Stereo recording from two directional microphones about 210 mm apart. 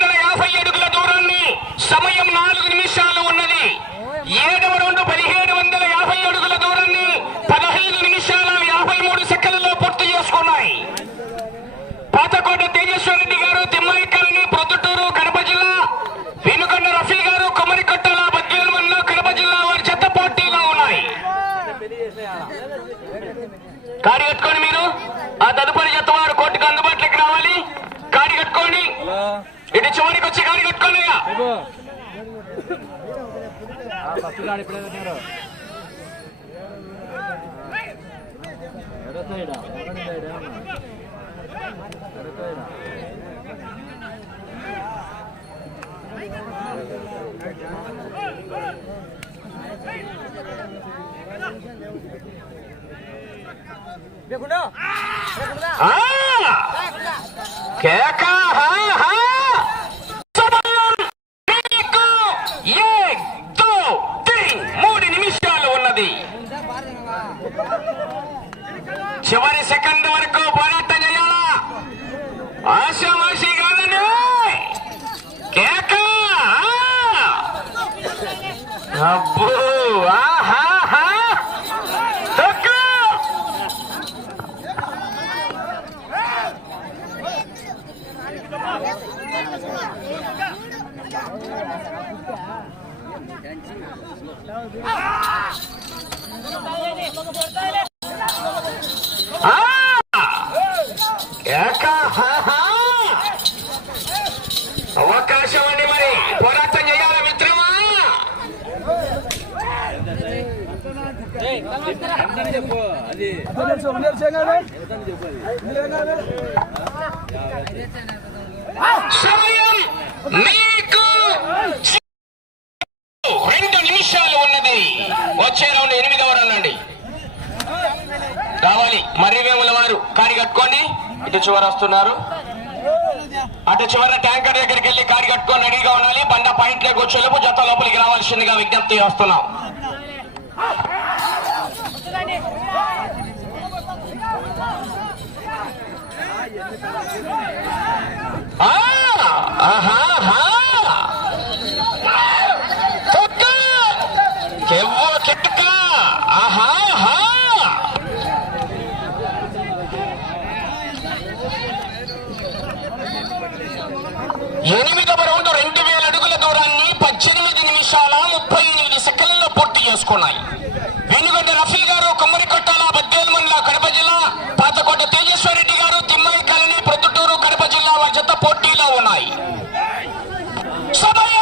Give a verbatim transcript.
యాభై అడుగుల దూరాన్ని సమయం నాలుగు నిమిషాలు ఉన్నది. ఏడవ రౌండ్ పదిహేడు వందల యాభై అడుగుల దూరాన్ని పదహైదు నిమిషాల యాభై మూడు సెకండ్లలో పూర్తి చేసుకున్నాయి. పాతకోట తేజస్వరెడ్డి గారు తిమ్మాయి కాలనీ ప్రొద్దుటూరు కడప జిల్లా, వెనుకొండ రఫీ గారు కొమరికొట్టల బద్వేలు మండలం కడప జిల్లా వారి చెత్త పోటీలో ఉన్నాయి. కాడి కట్టుకోండి, మీరు ఆ తదుపరి జత వారు కోర్టుకు అందుబాటులోకి రావాలి. కాడి కట్టుకోండి, ఇటు చివరికి వచ్చి కాడి కట్టుకోండి. మూడు నిమిషాలు ఉన్నది. చివరి సెకండ్ వరకు పోరాటం చేయాలా? ఆశావాసి కాదని కేక. అబ్బో ఆహా అవకాశం అండి, మరి పోరాటం చేయాల మిత్రమా. సమయం మీకు రెండు నిమిషాలు ఉన్నది. వచ్చే రౌండ్ ఎనిమిదవ రౌండ్ అండి. రావాలి మర్రివేముల వారు కాడి కట్టుకోండి. ఇటు చివర వస్తున్నారు, అటు చివర ట్యాంకర్ దగ్గరికి వెళ్ళి కాడి కట్టుకొని రెడీగా ఉండాలి. బండ పాయింట్ లేక వచ్చేలోపు జత లోపలికి రావాల్సిందిగా విజ్ఞప్తి చేస్తున్నాం. ఎనిమిదవ రౌండ్ రెండు వేల అడుగుల దూరాన్ని పద్దెనిమిది నిమిషాల ముప్పై ఎనిమిది సెకండ్లలో పూర్తి చేసుకున్నాయి. వెనుకొండ రఫీ గారు కొమ్మరికొట్టాల బద్వేలు మండలం కడప జిల్లా, పాతకోట తేజస్వరెడ్డి గారు తిమ్మాయి కాలనీ ప్రొద్దుటూరు కడప జిల్లా వారి జత పోటీలో ఉన్నాయి. సమయం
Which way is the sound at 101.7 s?
15° right (ahead or behind).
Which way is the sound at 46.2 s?
Centre (ahead or behind).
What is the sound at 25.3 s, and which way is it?
Music, 5° right (ahead or behind).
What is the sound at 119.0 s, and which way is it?
Run, 55° right (ahead or behind).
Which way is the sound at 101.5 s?
5° right (ahead or behind).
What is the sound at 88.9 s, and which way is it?
Chatter, 45° left (ahead or behind).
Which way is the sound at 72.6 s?
5° right (ahead or behind).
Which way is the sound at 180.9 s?
20° right (ahead or behind).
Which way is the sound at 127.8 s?
35° right (ahead or behind).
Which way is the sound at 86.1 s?
15° right (ahead or behind).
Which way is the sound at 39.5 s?
Centre (ahead or behind).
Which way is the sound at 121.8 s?
40° right (ahead or behind).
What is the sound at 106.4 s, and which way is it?
Vehicle, 50° right (ahead or behind).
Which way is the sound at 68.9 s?
Centre (ahead or behind).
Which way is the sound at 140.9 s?
15° left (ahead or behind).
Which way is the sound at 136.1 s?
30° right (ahead or behind).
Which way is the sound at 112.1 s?
50° right (ahead or behind).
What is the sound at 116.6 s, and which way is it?
Speech, 55° right (ahead or behind).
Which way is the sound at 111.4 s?
25° right (ahead or behind).